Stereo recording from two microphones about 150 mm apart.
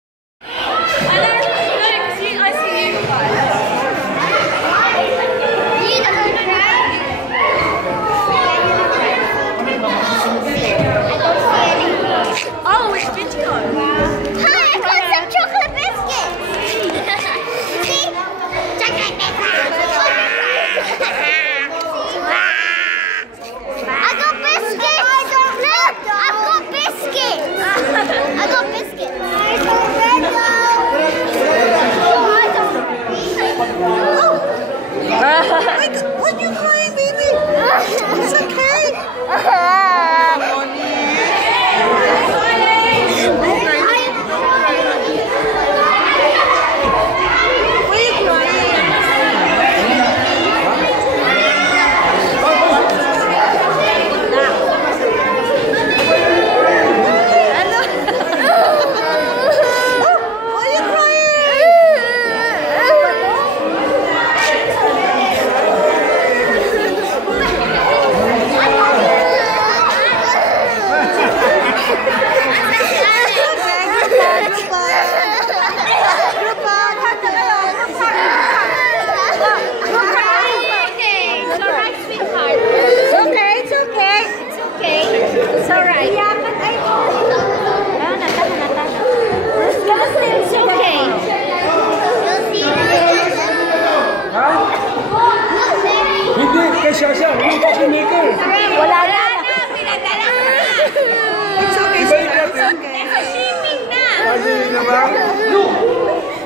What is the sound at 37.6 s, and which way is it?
Children playing, 20° right (ahead or behind).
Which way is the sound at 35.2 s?
20° right (ahead or behind).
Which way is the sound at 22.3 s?
Centre (ahead or behind).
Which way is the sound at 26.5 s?
5° right (ahead or behind).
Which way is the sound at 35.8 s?
35° right (ahead or behind).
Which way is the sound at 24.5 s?
20° left (ahead or behind).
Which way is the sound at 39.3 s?
5° right (ahead or behind).